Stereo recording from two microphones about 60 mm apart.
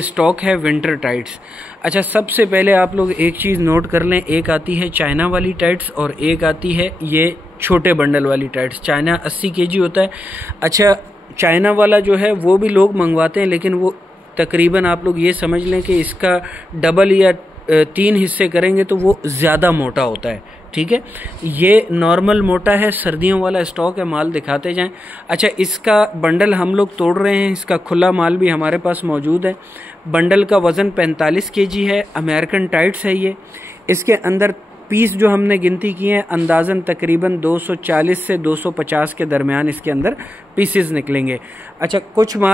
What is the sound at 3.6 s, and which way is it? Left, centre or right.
Speech, right.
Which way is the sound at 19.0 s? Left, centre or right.
Right.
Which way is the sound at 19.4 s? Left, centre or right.
Right.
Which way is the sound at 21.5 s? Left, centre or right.
Right.